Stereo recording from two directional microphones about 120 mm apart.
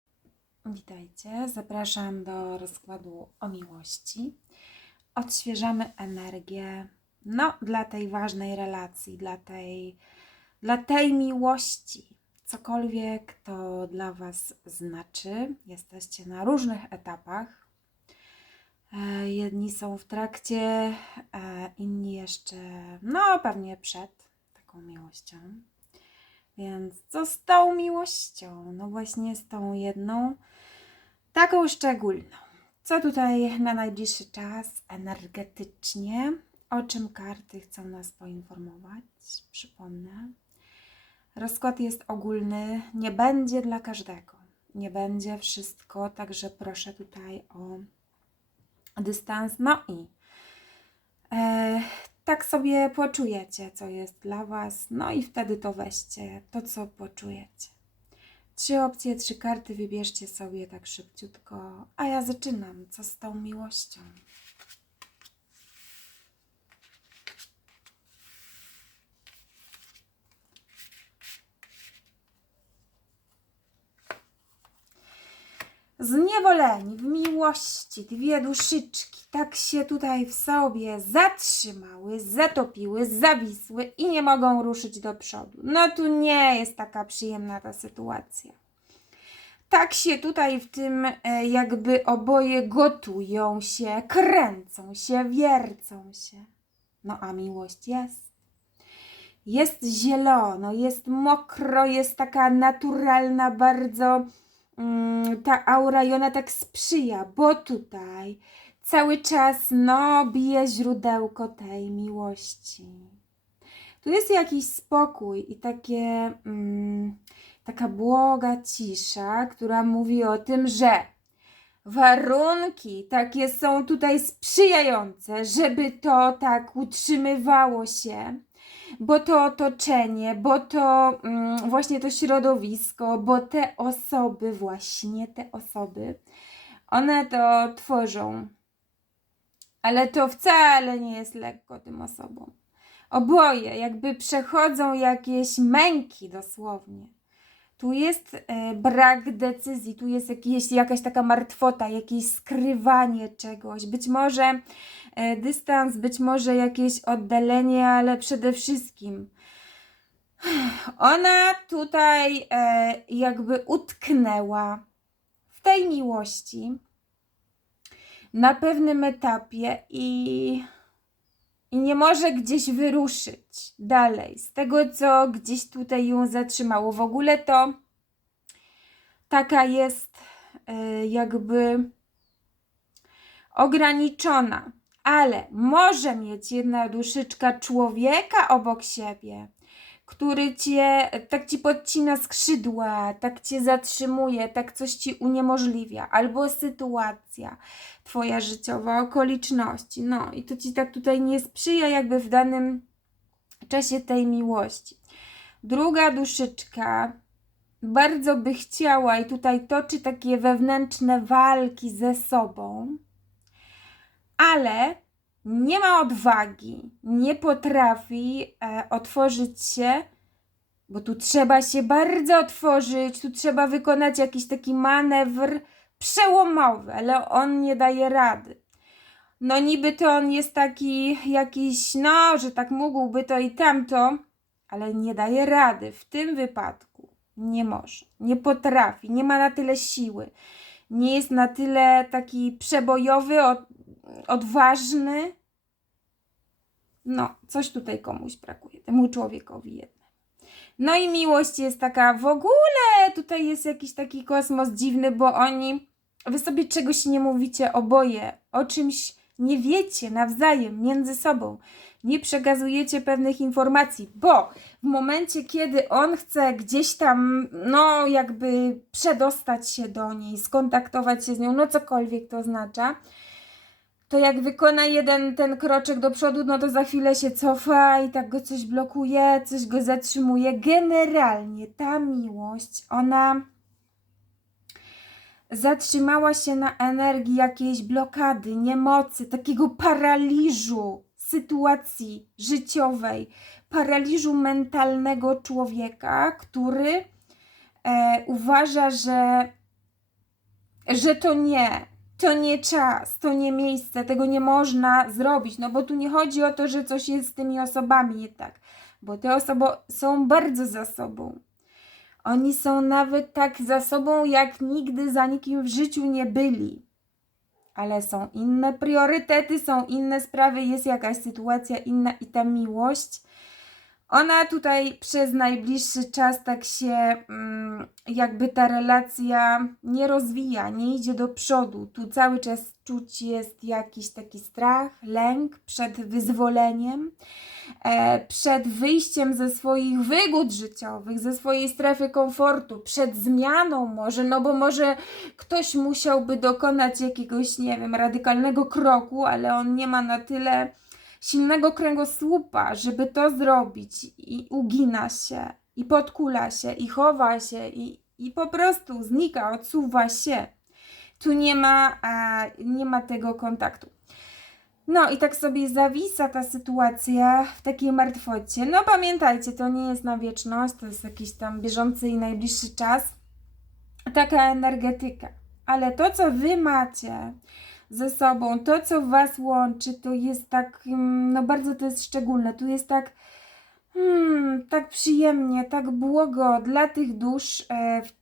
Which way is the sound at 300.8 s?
35° right (ahead or behind).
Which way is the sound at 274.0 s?
35° right (ahead or behind).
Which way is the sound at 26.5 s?
15° right (ahead or behind).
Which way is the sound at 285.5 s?
35° right (ahead or behind).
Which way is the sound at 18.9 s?
25° right (ahead or behind).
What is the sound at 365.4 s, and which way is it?
A woman's voice, 35° right (ahead or behind).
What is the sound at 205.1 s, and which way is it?
Whispering, 20° right (ahead or behind).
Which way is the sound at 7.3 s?
20° right (ahead or behind).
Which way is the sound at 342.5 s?
30° right (ahead or behind).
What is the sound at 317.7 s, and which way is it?
A woman's voice, 30° right (ahead or behind).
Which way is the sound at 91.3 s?
30° right (ahead or behind).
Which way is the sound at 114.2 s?
30° right (ahead or behind).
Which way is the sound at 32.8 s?
30° right (ahead or behind).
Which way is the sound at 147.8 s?
25° right (ahead or behind).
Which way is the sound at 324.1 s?
30° right (ahead or behind).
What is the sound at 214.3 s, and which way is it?
A woman's voice, 20° right (ahead or behind).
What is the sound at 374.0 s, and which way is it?
A woman's voice, 35° right (ahead or behind).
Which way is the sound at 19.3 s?
5° right (ahead or behind).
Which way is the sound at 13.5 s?
15° right (ahead or behind).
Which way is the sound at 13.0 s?
5° right (ahead or behind).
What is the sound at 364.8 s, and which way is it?
Speech, 30° right (ahead or behind).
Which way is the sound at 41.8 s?
Centre (ahead or behind).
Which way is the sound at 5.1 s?
10° right (ahead or behind).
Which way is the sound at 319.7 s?
35° right (ahead or behind).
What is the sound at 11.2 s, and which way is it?
Speech, 15° right (ahead or behind).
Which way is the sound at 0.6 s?
30° right (ahead or behind).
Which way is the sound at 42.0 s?
15° right (ahead or behind).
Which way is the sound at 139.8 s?
30° right (ahead or behind).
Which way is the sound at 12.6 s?
15° right (ahead or behind).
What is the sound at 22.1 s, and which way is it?
Speech, 20° right (ahead or behind).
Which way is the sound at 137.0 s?
30° right (ahead or behind).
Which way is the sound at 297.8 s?
30° right (ahead or behind).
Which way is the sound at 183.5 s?
20° right (ahead or behind).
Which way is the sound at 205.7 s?
20° right (ahead or behind).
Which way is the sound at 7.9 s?
10° right (ahead or behind).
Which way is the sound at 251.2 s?
15° right (ahead or behind).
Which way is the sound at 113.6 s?
30° right (ahead or behind).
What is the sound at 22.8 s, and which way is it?
Speech, 20° right (ahead or behind).